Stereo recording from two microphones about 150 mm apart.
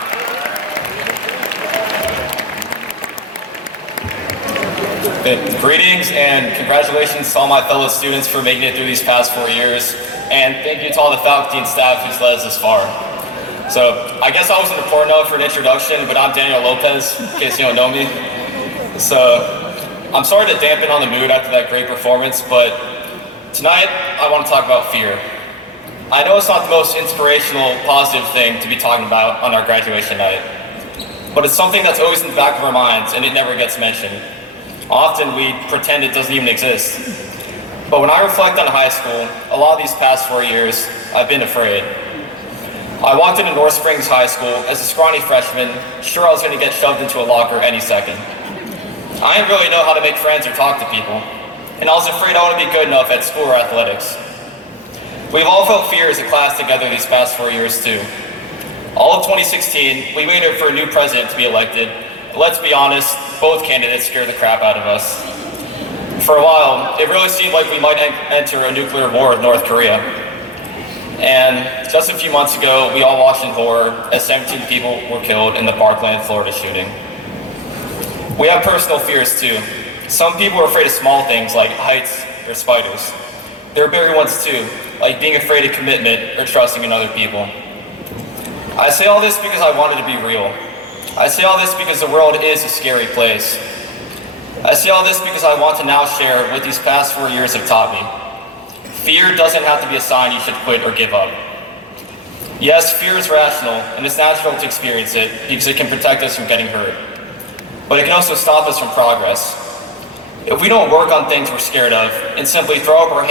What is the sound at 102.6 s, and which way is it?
A man's voice, 40° left (ahead or behind).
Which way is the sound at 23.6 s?
40° left (ahead or behind).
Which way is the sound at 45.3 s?
45° left (ahead or behind).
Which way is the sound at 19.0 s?
40° left (ahead or behind).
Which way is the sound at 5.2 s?
40° left (ahead or behind).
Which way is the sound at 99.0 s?
40° left (ahead or behind).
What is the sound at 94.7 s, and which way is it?
A man's voice, 45° left (ahead or behind).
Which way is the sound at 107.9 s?
40° left (ahead or behind).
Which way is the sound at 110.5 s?
40° left (ahead or behind).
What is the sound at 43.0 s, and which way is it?
A man's voice, 45° left (ahead or behind).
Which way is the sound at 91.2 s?
40° left (ahead or behind).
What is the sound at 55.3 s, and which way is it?
A man's voice, 45° left (ahead or behind).